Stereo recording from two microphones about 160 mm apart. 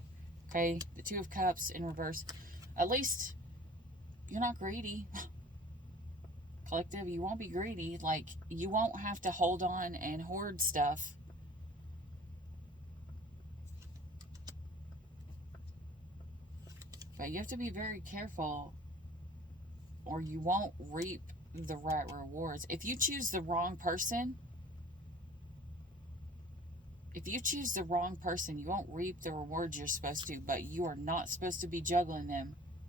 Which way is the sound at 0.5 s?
55° right (ahead or behind).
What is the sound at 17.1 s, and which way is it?
Speech, 60° right (ahead or behind).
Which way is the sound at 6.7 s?
55° right (ahead or behind).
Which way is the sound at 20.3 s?
55° right (ahead or behind).